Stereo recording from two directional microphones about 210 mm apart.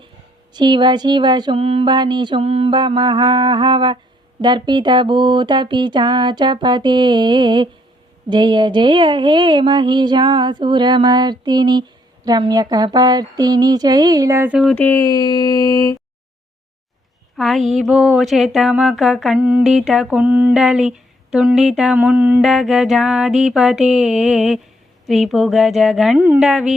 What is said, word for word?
शिव शिव शुम्भ निशुम्भ महाहव दर्पितभूतपिशाचपते जय जय हे महिषासुरमर्दिनि रम्यकपर्दिनि शैलसुते आयिभोषतमकखण्डितकुण्डलि तुण्डितमुण्डगजाधिपते रिपुगजगण्ड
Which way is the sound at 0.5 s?
20° right (ahead or behind).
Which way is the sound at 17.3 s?
Centre (ahead or behind).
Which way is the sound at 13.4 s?
20° right (ahead or behind).